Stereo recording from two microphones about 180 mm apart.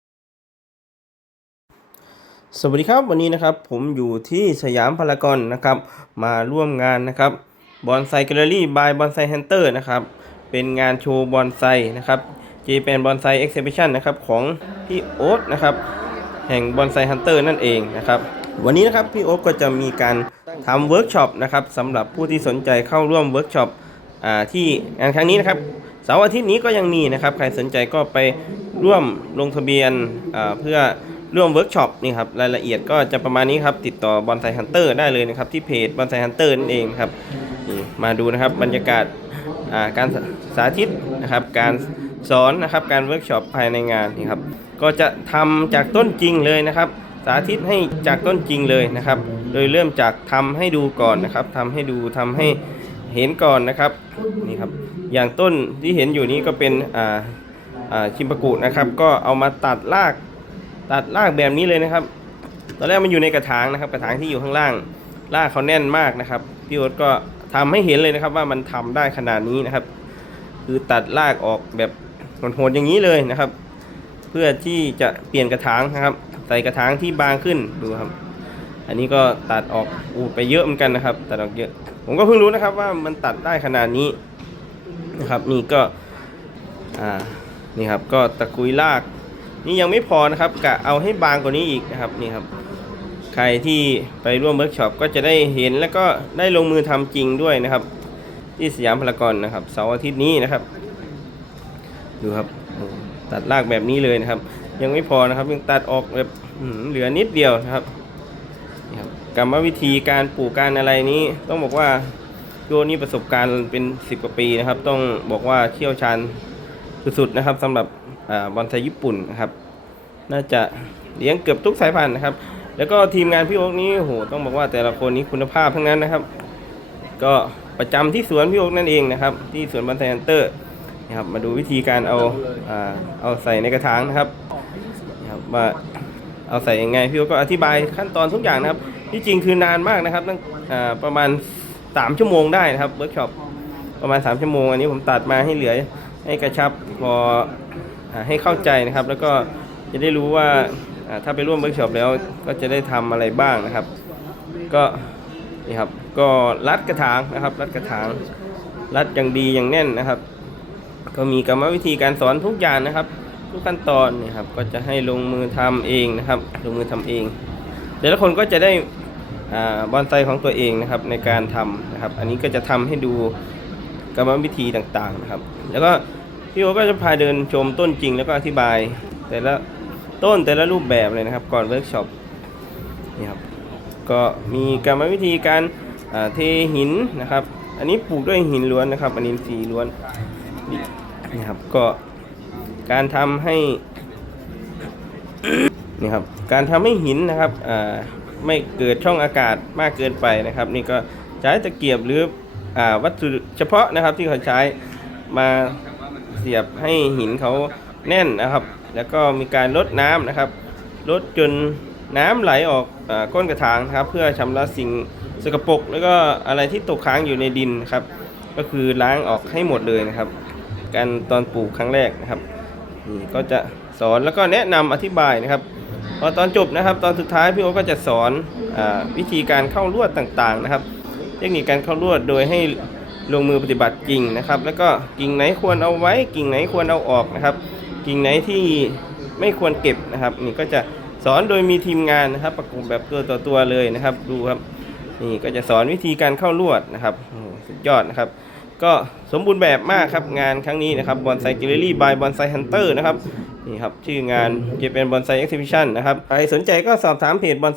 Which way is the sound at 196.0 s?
15° left (ahead or behind).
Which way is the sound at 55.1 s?
10° left (ahead or behind).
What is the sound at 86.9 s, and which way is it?
Speech, 5° left (ahead or behind).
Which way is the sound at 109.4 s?
10° left (ahead or behind).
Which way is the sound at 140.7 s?
10° left (ahead or behind).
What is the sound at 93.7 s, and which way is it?
A man's voice, 5° left (ahead or behind).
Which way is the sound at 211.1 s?
Centre (ahead or behind).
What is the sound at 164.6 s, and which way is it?
Speech, 5° left (ahead or behind).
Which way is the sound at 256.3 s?
25° left (ahead or behind).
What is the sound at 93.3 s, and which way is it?
Speech, centre (ahead or behind).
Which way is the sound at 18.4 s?
30° left (ahead or behind).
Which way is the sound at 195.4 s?
Centre (ahead or behind).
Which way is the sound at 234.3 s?
5° left (ahead or behind).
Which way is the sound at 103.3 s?
5° left (ahead or behind).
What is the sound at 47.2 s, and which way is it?
Speech, 10° left (ahead or behind).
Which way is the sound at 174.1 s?
10° left (ahead or behind).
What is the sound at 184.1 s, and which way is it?
Speech, 5° left (ahead or behind).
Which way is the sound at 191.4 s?
5° left (ahead or behind).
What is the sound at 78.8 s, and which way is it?
Speech, 5° left (ahead or behind).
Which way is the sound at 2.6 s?
25° left (ahead or behind).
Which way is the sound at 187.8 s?
10° left (ahead or behind).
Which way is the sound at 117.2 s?
10° left (ahead or behind).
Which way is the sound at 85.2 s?
Centre (ahead or behind).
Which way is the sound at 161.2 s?
10° left (ahead or behind).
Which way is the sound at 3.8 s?
15° left (ahead or behind).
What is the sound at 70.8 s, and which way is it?
Speech, 5° left (ahead or behind).